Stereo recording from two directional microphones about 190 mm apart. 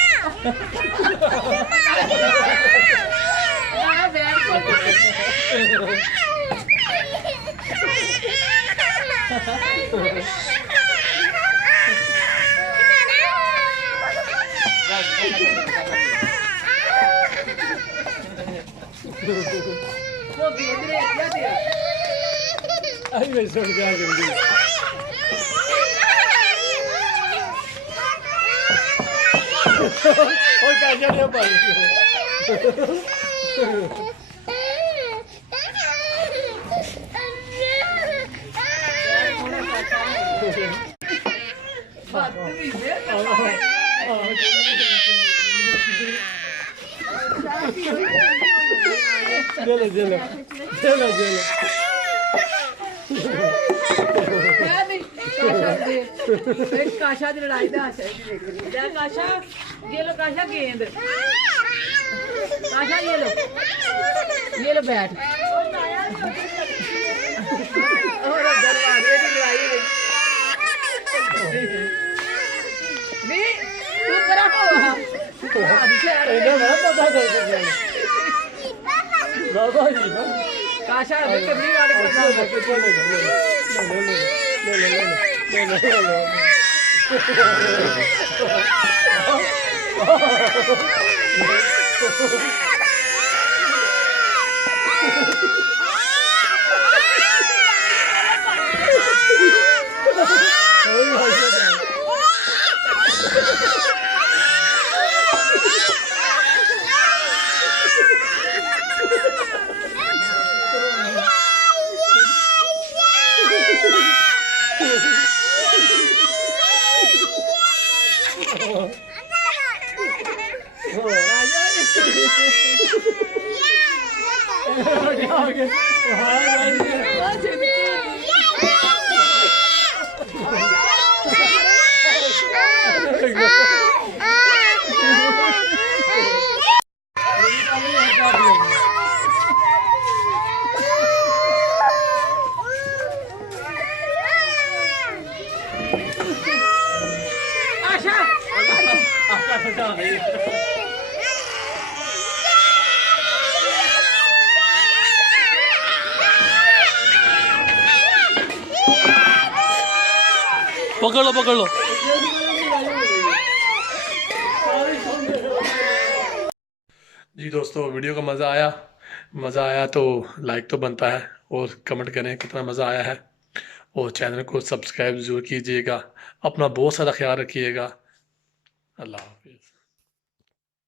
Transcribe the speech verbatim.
Ay, me son geldi. O kaçar yapar. Battı bizi. Gel gel. Gel gel. Yani एक काशा दी लड़ाई दा आशा दी काशा ये लो काशा गेंद काशा ये लो ये लो बैट और दरवाजे दी लड़ाई नहीं तू करा हो इधर ना पता कर बाबा जी काशा कभी वाले करना ले ले ले ले ले ले ले ले ले पकड़ लो पकड़ लो जी दोस्तों, वीडियो का मज़ा आया मज़ा आया तो लाइक तो बनता है और कमेंट करें कितना मज़ा आया है और चैनल को सब्सक्राइब ज़रूर कीजिएगा। अपना बहुत सारा ख्याल रखिएगा। अल्लाह हाफिज़।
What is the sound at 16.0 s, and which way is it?
Baby cry, 5° left (ahead or behind).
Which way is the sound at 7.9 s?
Centre (ahead or behind).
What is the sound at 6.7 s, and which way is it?
Children playing, 5° left (ahead or behind).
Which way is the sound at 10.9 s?
10° left (ahead or behind).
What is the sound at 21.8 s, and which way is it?
Music, 20° right (ahead or behind).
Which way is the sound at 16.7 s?
40° right (ahead or behind).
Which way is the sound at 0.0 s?
10° right (ahead or behind).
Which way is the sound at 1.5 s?
5° right (ahead or behind).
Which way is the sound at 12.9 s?
45° right (ahead or behind).